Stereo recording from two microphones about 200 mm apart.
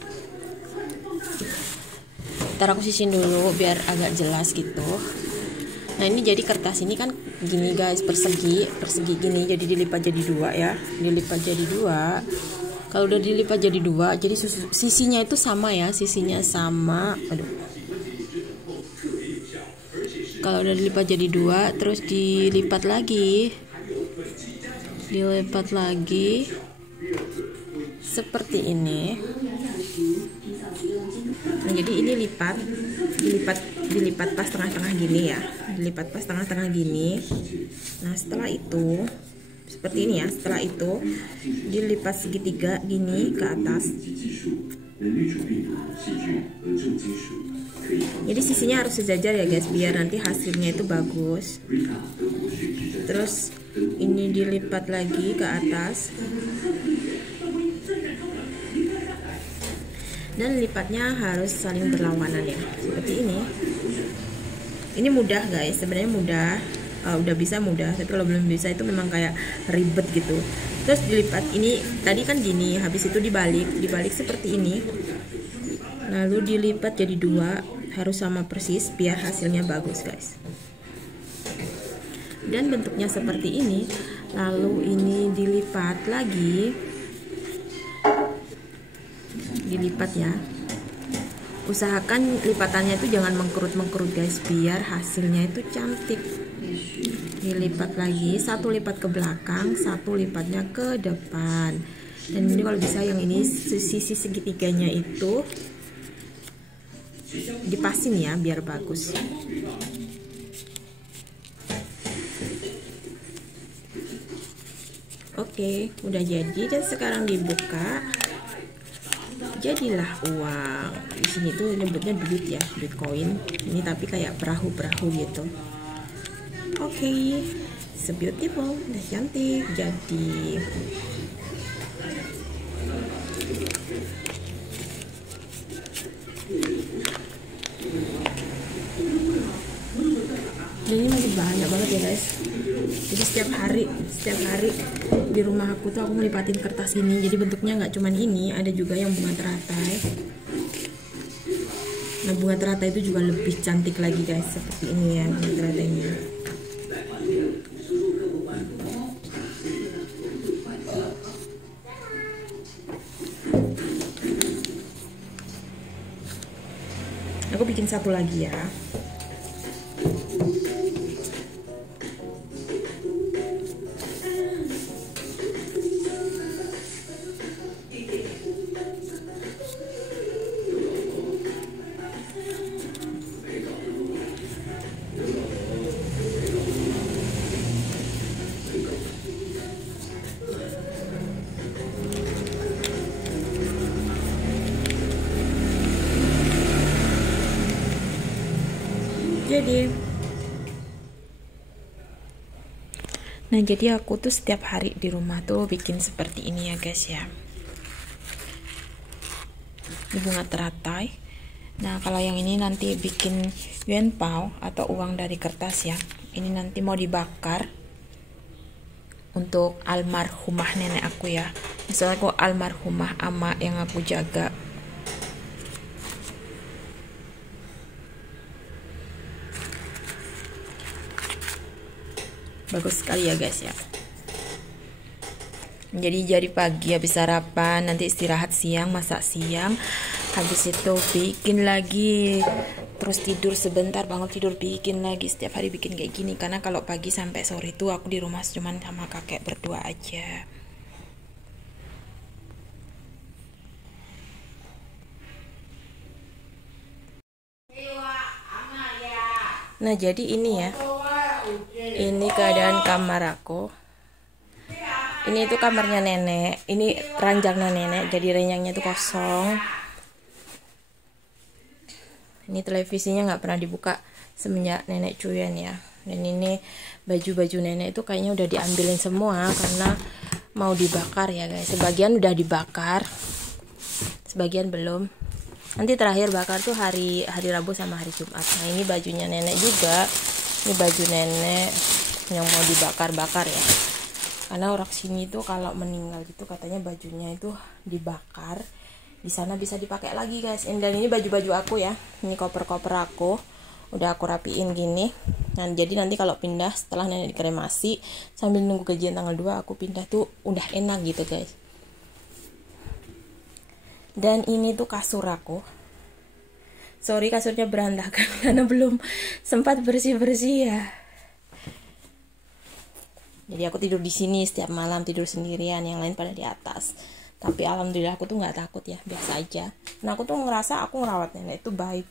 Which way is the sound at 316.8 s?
10° left (ahead or behind).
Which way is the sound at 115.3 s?
5° left (ahead or behind).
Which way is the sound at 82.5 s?
Centre (ahead or behind).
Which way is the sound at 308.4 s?
20° left (ahead or behind).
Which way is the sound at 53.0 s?
Centre (ahead or behind).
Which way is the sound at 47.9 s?
15° left (ahead or behind).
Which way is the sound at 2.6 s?
30° left (ahead or behind).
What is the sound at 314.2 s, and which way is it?
Speech, 10° left (ahead or behind).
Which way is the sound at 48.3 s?
Centre (ahead or behind).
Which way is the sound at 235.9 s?
5° left (ahead or behind).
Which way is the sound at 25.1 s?
35° left (ahead or behind).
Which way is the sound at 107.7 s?
Centre (ahead or behind).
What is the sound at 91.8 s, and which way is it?
Speech, centre (ahead or behind).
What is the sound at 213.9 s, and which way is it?
Speech, 5° left (ahead or behind).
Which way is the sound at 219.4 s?
15° left (ahead or behind).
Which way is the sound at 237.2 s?
Centre (ahead or behind).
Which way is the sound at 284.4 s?
5° left (ahead or behind).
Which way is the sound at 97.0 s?
Centre (ahead or behind).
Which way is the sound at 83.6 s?
Centre (ahead or behind).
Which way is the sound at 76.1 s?
Centre (ahead or behind).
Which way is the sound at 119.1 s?
5° left (ahead or behind).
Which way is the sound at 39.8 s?
Centre (ahead or behind).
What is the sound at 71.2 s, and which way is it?
Speech, centre (ahead or behind).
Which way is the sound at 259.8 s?
Centre (ahead or behind).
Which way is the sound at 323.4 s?
10° left (ahead or behind).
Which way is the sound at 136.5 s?
Centre (ahead or behind).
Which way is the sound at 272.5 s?
Centre (ahead or behind).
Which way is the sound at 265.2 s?
Centre (ahead or behind).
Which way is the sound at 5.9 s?
30° left (ahead or behind).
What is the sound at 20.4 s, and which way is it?
Speech, 30° left (ahead or behind).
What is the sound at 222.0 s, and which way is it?
A woman's voice, 15° left (ahead or behind).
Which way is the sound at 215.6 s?
Centre (ahead or behind).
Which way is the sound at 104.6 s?
10° left (ahead or behind).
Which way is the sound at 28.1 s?
20° left (ahead or behind).